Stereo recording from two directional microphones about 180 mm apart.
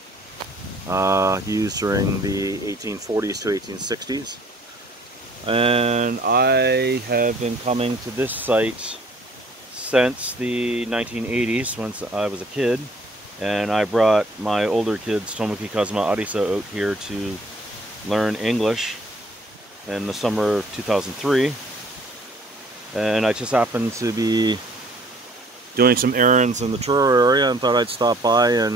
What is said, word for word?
uh, used during the eighteen forties to eighteen sixties. And I have been coming to this site since the nineteen eighties, when I was a kid, and I brought my older kids, Tomoki, Kazuma, Arisa, out here to learn English in the summer of two thousand three. And I just happened to be doing some errands in the Truro area and thought I'd stop by and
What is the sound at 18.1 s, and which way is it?
Speech, centre (ahead or behind).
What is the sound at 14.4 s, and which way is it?
Speech, centre (ahead or behind).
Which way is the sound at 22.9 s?
Centre (ahead or behind).